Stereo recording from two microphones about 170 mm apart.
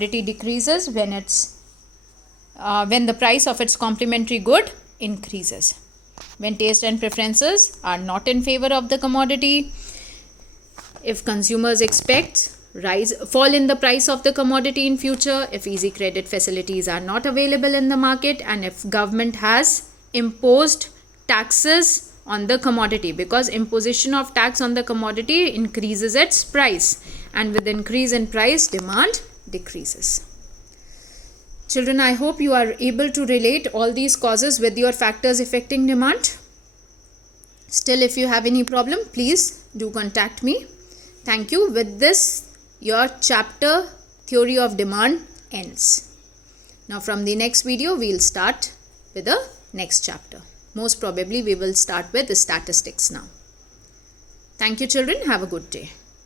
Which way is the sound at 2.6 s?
10° right (ahead or behind).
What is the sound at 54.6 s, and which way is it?
A woman's voice, 15° right (ahead or behind).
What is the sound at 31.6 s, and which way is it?
A woman's voice, 15° right (ahead or behind).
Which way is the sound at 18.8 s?
15° right (ahead or behind).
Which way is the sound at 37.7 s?
20° right (ahead or behind).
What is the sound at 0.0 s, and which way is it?
A woman's voice, 15° right (ahead or behind).